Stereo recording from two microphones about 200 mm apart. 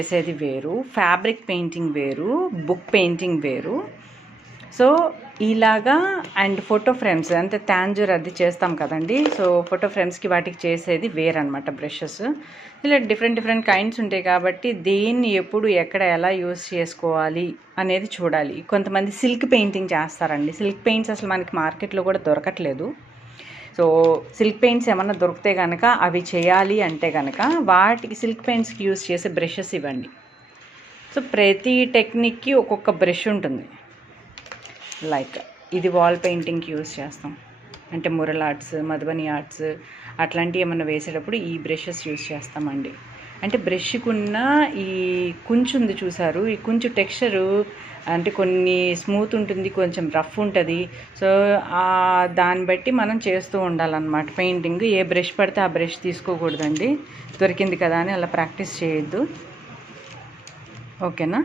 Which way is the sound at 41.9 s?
25° right (ahead or behind).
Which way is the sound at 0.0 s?
5° right (ahead or behind).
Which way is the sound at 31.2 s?
Centre (ahead or behind).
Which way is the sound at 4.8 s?
Centre (ahead or behind).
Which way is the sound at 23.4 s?
Centre (ahead or behind).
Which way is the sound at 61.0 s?
5° right (ahead or behind).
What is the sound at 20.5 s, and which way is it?
Speech, centre (ahead or behind).